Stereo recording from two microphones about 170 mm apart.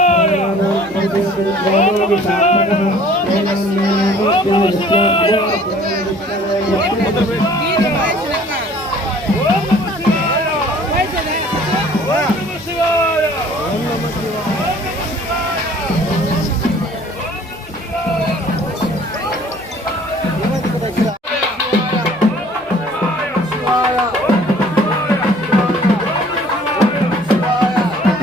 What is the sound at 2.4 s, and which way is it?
Speech, 40° left (ahead or behind).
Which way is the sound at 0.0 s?
45° left (ahead or behind).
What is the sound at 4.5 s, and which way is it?
Speech, 30° left (ahead or behind).